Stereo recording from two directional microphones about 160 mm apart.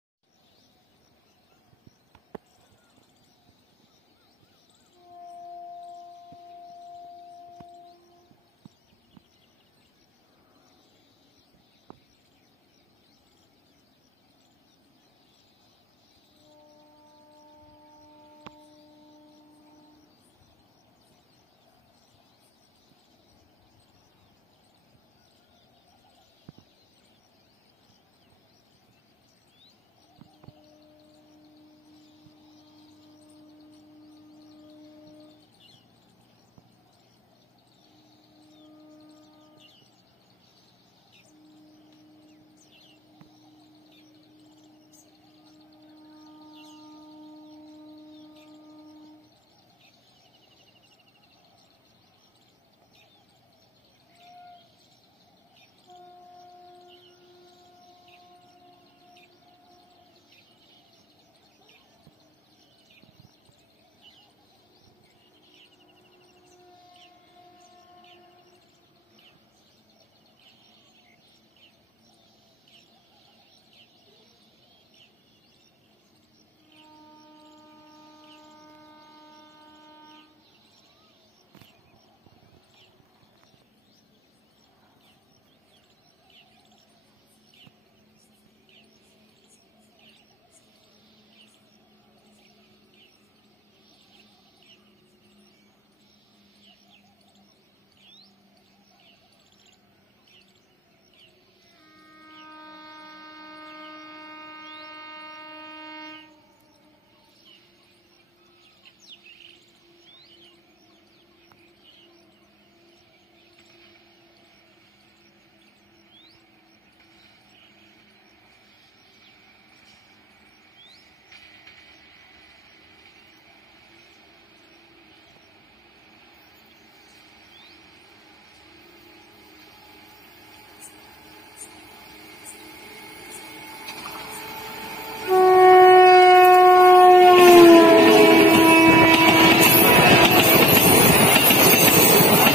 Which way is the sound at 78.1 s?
Centre (ahead or behind).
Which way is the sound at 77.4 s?
20° left (ahead or behind).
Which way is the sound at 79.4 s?
20° left (ahead or behind).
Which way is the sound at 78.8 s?
20° left (ahead or behind).